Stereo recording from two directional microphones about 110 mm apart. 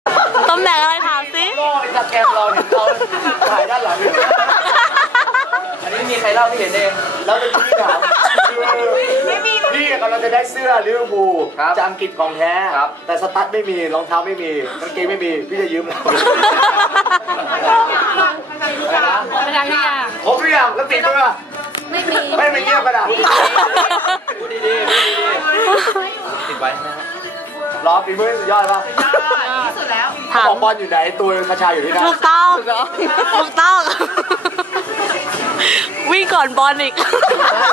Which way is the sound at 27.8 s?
20° left (ahead or behind).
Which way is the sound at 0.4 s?
15° left (ahead or behind).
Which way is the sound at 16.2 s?
10° left (ahead or behind).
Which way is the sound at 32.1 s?
5° right (ahead or behind).